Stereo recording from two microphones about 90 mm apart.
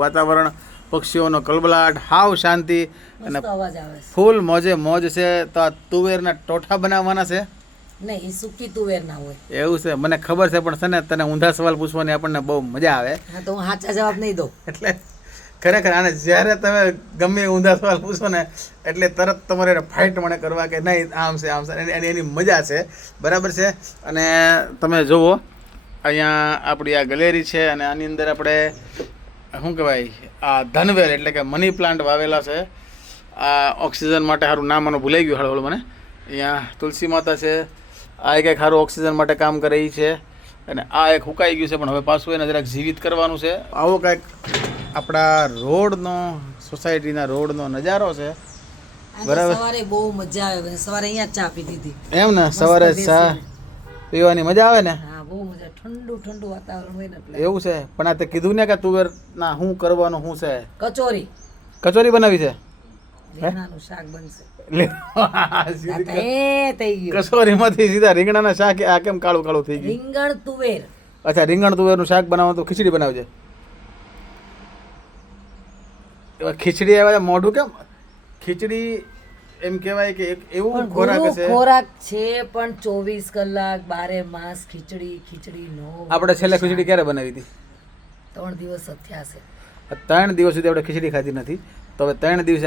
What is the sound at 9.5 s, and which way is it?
Speech, 15° right (ahead or behind).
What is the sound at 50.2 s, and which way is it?
Speech, 15° left (ahead or behind).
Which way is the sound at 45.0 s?
Centre (ahead or behind).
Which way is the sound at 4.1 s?
15° right (ahead or behind).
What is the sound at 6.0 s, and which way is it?
A man's voice, 15° left (ahead or behind).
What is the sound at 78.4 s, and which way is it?
Speech, 30° right (ahead or behind).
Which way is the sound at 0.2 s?
40° left (ahead or behind).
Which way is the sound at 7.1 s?
Centre (ahead or behind).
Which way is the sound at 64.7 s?
25° right (ahead or behind).